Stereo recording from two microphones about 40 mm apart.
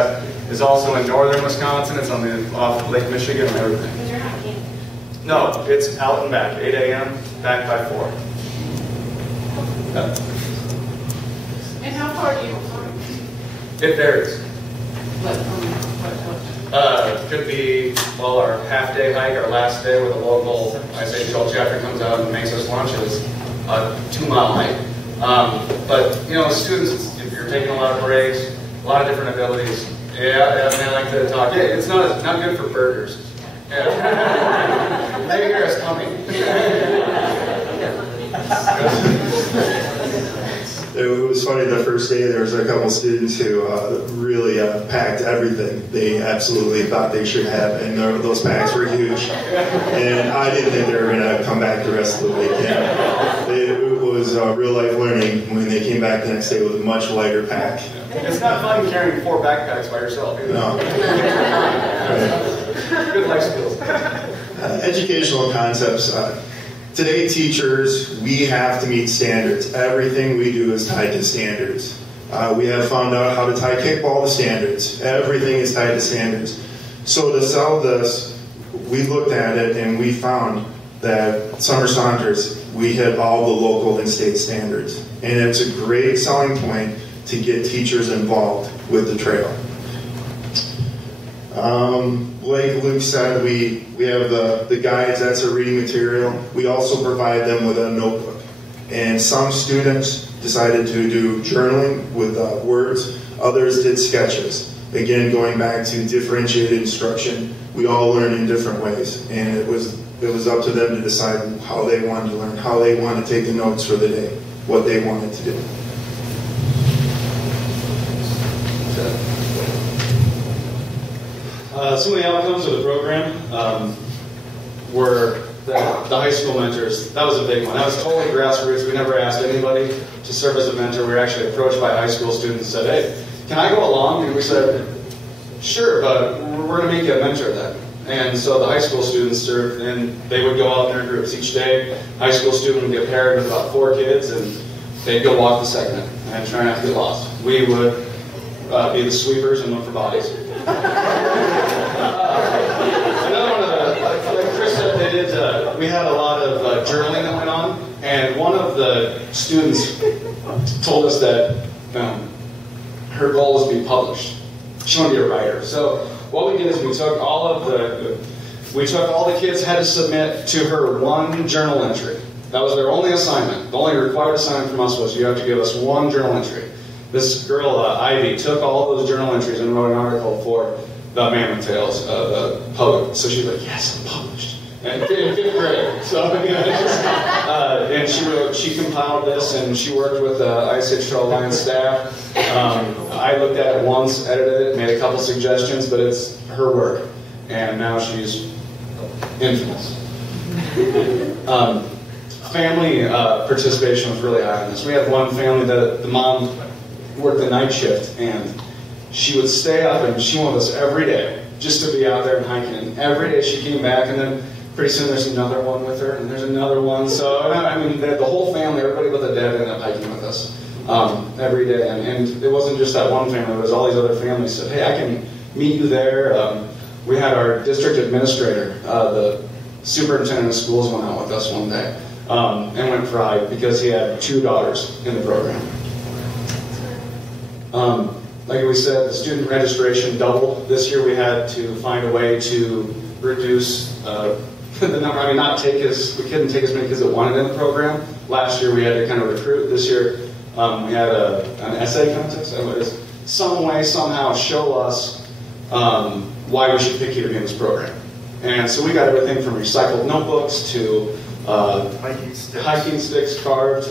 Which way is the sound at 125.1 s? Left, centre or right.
Centre.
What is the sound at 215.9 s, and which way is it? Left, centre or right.
A man's voice, centre.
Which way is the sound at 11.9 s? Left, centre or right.
Centre.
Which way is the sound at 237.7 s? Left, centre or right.
Centre.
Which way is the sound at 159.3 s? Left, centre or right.
Centre.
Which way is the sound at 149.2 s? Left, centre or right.
Centre.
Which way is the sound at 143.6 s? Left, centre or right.
Centre.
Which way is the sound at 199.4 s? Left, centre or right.
Centre.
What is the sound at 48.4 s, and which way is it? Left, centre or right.
A man's voice, centre.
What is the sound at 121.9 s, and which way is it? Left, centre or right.
A man's voice, centre.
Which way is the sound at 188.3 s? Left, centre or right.
Centre.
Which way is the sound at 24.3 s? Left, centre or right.
Centre.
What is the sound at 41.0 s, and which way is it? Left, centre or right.
A man's voice, centre.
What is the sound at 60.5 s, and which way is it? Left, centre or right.
A man's voice, centre.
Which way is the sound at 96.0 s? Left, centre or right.
Centre.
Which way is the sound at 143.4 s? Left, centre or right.
Centre.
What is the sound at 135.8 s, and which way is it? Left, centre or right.
A man's voice, centre.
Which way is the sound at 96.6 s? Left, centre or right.
Centre.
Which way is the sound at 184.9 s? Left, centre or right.
Centre.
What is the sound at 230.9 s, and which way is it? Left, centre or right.
A man's voice, centre.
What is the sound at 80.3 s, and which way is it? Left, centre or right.
A man's voice, centre.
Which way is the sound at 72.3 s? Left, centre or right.
Centre.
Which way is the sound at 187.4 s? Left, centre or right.
Centre.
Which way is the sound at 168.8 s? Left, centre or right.
Centre.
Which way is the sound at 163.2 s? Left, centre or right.
Centre.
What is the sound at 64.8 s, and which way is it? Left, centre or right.
A man's voice, centre.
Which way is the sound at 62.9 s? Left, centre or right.
Centre.